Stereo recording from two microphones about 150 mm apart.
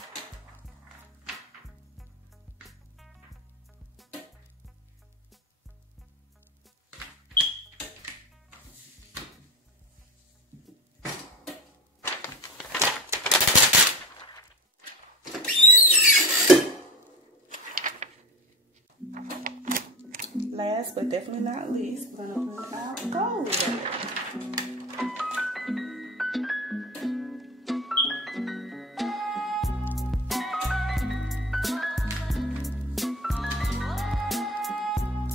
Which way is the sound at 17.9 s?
45° right (ahead or behind).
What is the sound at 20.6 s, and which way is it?
Speech, 40° right (ahead or behind).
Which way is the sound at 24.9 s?
Centre (ahead or behind).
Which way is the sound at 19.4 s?
70° right (ahead or behind).